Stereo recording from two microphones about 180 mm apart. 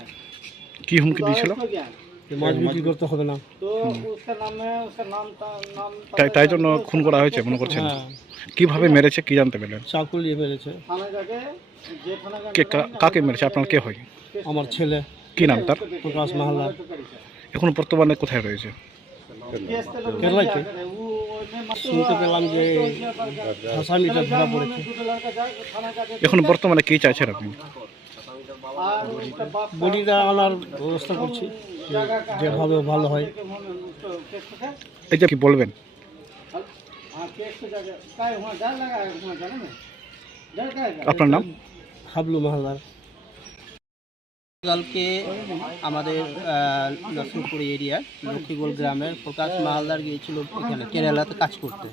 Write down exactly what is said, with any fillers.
কি হুমকি দিয়েছিল? মাছ বিক্রি করতে হবে না, তাই জন্য খুন করা হয়েছে মনে করছেন? কিভাবে মেরেছে কি জানতে পেলেন? চাকু দিয়ে মেরেছে। কাকে মেরেছে? আপনার কে হয়? আমার ছেলে। কি নাম তার? প্রকাশ মাহাল্লার। এখন বর্তমানে কোথায় রয়েছে? কেরালাতে। শুনতে পেলাম যে আসামিটা ধরা পড়েছে। এখন বর্তমানে কি চাইছেন আপনি? বডিটা আনার ব্যবস্থা করছি, যেভাবে ভালো হয়। এটা কি বলবেন? আপনার নাম? হাবলু মাহাল্লার। কালকে আমাদের লক্ষ্মীপুর এরিয়ার লক্ষ্মীগোল গ্রামের প্রকাশ মাহালদার গিয়েছিল এখানে কেরালাতে কাজ করতে।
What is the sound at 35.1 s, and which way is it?
Speech, centre (ahead or behind).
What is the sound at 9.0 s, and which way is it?
A man's voice, 5° left (ahead or behind).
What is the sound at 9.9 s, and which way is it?
Speech, 30° left (ahead or behind).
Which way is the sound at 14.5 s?
30° left (ahead or behind).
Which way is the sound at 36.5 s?
35° right (ahead or behind).